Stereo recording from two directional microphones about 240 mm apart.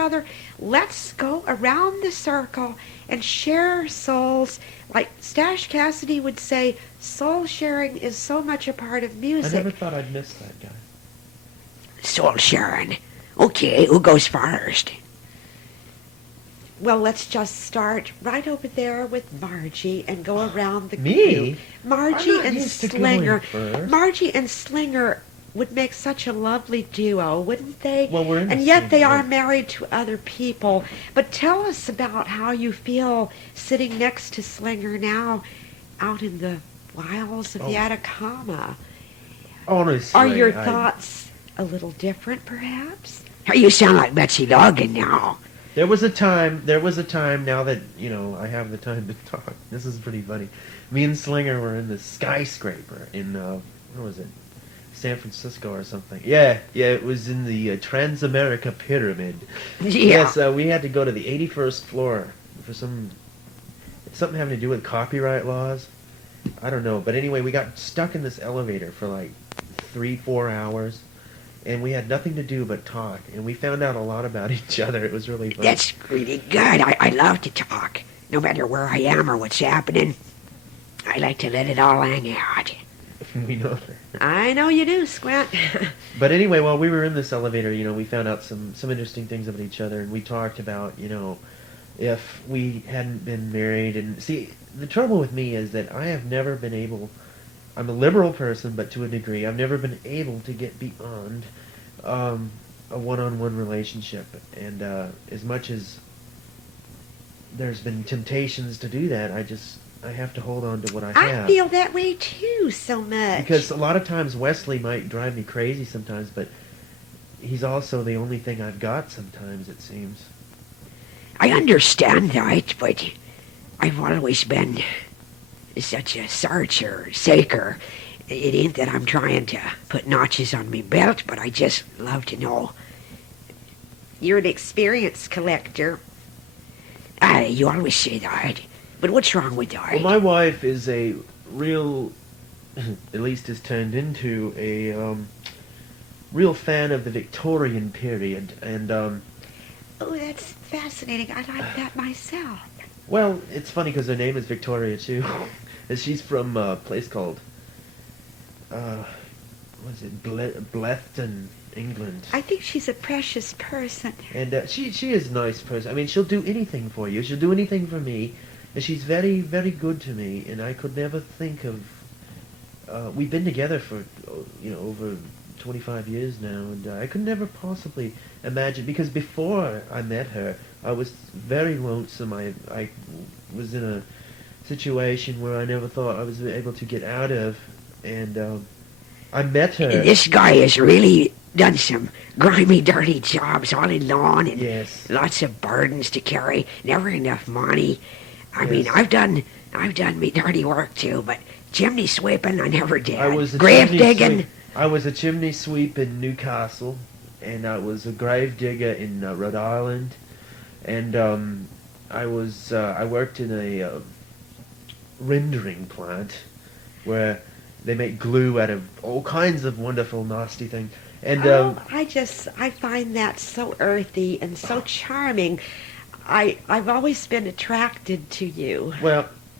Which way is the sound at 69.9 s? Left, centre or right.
Centre.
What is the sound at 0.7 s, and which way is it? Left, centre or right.
A woman's voice, left.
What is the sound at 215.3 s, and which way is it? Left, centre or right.
Speech, centre.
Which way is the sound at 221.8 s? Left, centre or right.
Left.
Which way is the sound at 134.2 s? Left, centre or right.
Left.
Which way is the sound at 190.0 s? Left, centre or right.
Left.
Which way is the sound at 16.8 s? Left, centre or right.
Left.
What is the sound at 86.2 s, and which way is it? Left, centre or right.
Speech, centre.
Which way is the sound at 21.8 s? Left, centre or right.
Left.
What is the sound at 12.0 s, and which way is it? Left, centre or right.
Speech, left.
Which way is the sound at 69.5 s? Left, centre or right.
Centre.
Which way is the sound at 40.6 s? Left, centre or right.
Left.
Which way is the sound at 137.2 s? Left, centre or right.
Left.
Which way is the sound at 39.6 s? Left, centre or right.
Centre.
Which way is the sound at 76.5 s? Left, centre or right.
Left.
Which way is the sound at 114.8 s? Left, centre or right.
Centre.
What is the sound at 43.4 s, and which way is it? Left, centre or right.
Speech, left.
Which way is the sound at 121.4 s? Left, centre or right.
Left.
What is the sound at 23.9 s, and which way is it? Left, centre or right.
A woman's voice, left.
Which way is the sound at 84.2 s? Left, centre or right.
Left.